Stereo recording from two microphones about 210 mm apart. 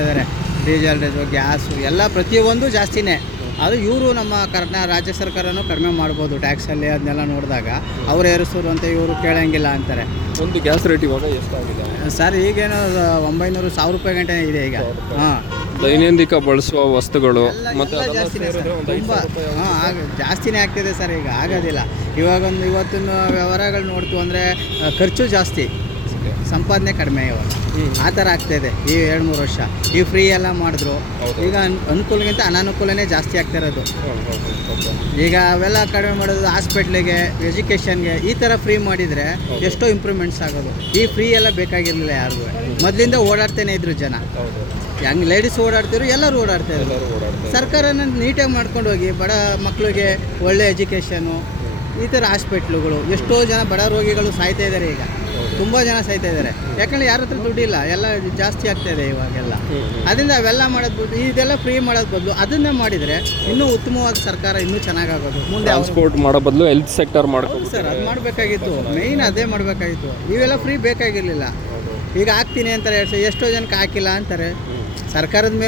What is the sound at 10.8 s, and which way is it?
Speech, 55° left (ahead or behind).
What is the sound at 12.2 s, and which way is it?
Speech, 50° left (ahead or behind).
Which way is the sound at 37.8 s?
50° left (ahead or behind).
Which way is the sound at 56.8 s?
45° left (ahead or behind).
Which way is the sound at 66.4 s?
25° right (ahead or behind).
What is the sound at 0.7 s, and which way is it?
Speech, 50° left (ahead or behind).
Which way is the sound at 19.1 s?
45° left (ahead or behind).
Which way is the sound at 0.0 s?
45° left (ahead or behind).